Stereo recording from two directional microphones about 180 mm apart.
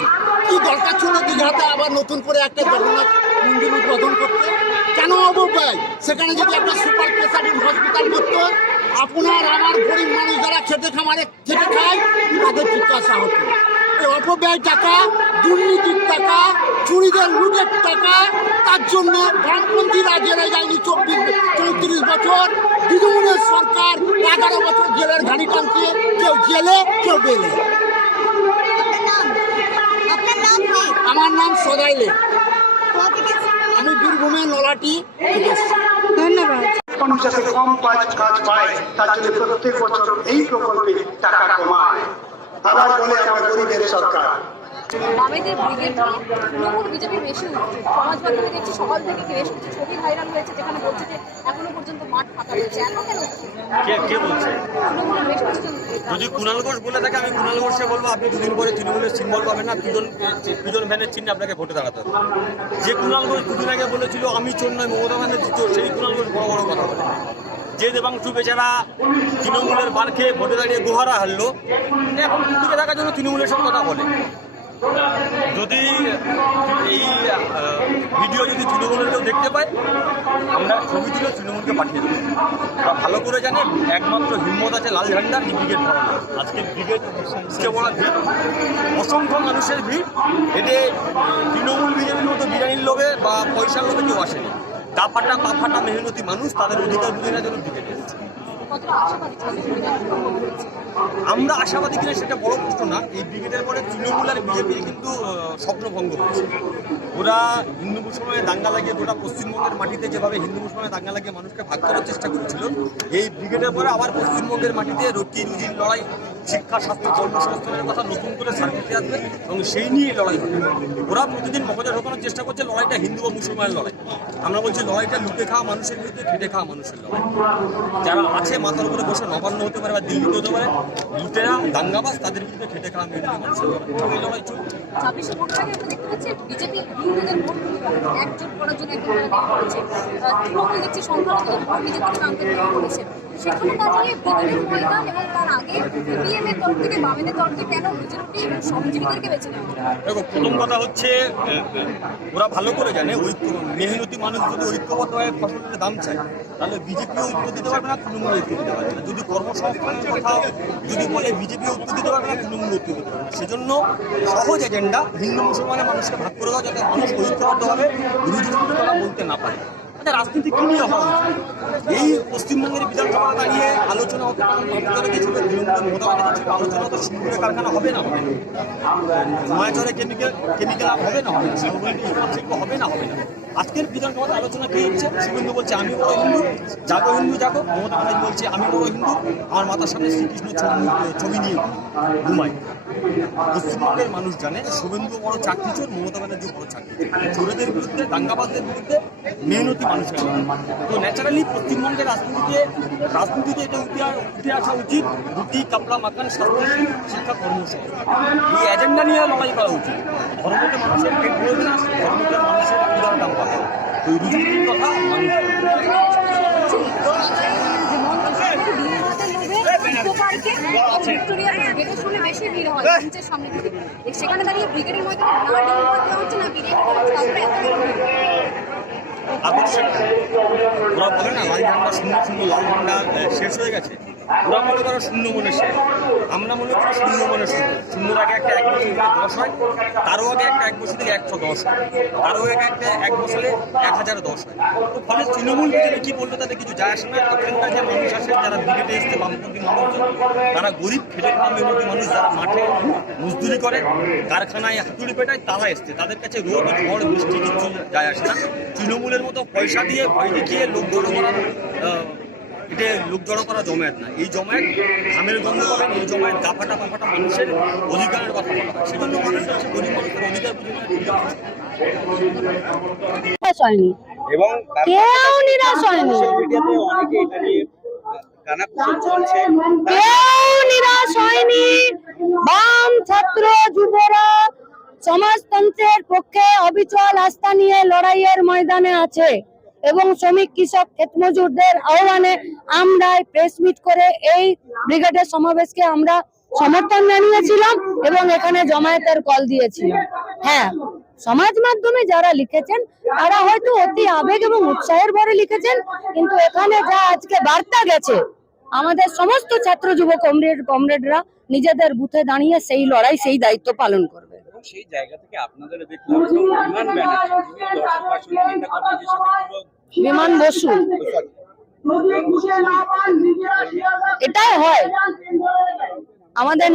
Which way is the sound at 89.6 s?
20° left (ahead or behind).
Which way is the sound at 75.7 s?
15° right (ahead or behind).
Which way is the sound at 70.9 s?
10° left (ahead or behind).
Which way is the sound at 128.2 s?
20° left (ahead or behind).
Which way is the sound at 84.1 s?
15° left (ahead or behind).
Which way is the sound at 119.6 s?
20° left (ahead or behind).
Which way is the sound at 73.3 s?
15° left (ahead or behind).